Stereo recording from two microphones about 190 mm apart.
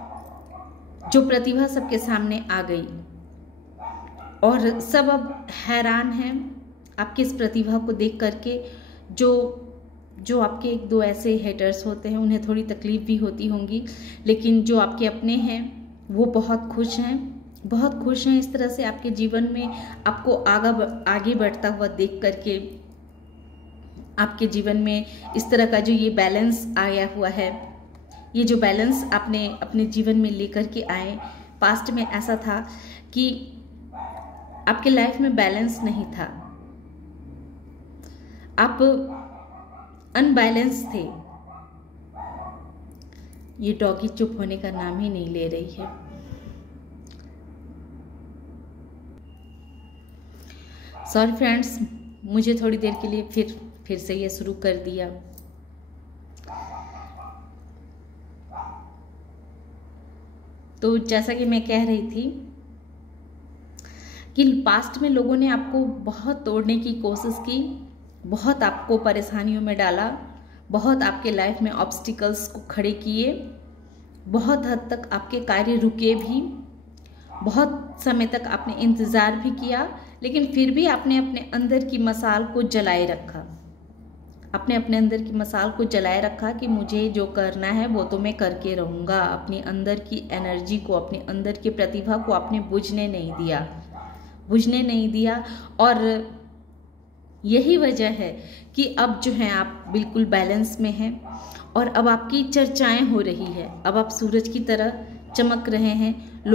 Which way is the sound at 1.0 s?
50° left (ahead or behind).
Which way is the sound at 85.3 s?
50° left (ahead or behind).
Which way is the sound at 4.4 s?
55° left (ahead or behind).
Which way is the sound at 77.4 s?
50° left (ahead or behind).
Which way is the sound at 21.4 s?
50° left (ahead or behind).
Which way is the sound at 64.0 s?
50° left (ahead or behind).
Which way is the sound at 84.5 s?
55° left (ahead or behind).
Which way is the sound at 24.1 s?
50° left (ahead or behind).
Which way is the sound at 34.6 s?
50° left (ahead or behind).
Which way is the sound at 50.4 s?
55° left (ahead or behind).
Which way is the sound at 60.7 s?
50° left (ahead or behind).